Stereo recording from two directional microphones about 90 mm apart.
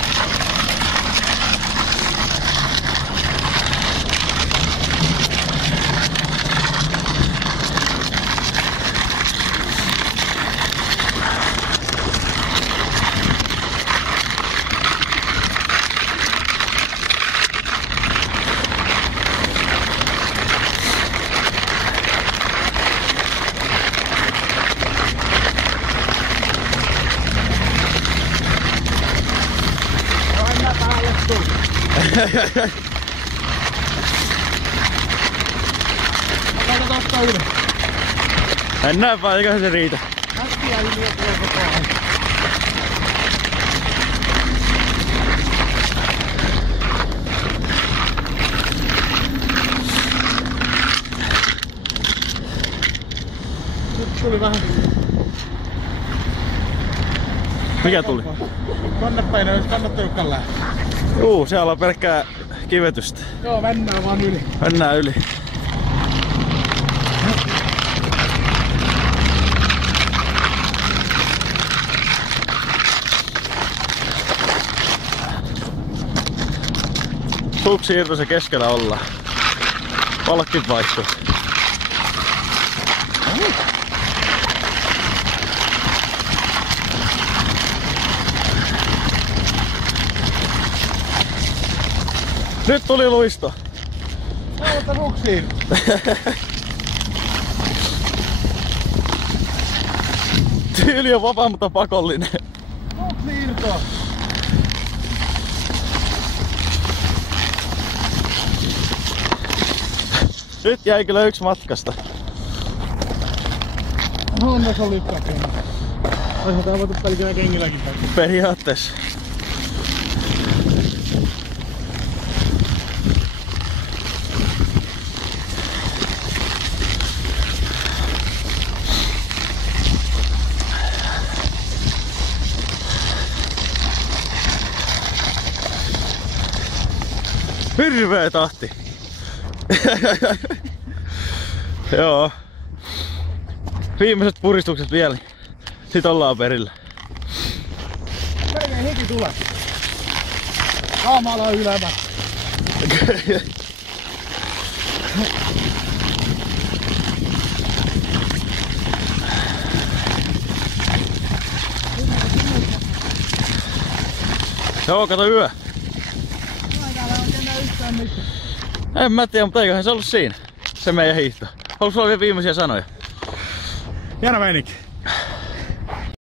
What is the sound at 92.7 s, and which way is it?
Speech, 40° left (ahead or behind).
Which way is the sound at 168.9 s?
65° left (ahead or behind).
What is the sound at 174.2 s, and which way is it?
Speech, 45° right (ahead or behind).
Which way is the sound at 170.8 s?
40° left (ahead or behind).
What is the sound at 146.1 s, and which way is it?
Speech, 55° left (ahead or behind).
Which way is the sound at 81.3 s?
25° right (ahead or behind).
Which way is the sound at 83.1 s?
40° right (ahead or behind).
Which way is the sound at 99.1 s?
35° right (ahead or behind).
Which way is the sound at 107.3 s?
30° right (ahead or behind).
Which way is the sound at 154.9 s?
20° right (ahead or behind).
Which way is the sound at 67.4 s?
Centre (ahead or behind).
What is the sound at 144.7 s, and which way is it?
Speech, 55° left (ahead or behind).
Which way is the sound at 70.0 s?
5° right (ahead or behind).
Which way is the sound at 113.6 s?
50° right (ahead or behind).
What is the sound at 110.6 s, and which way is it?
Speech, 45° left (ahead or behind).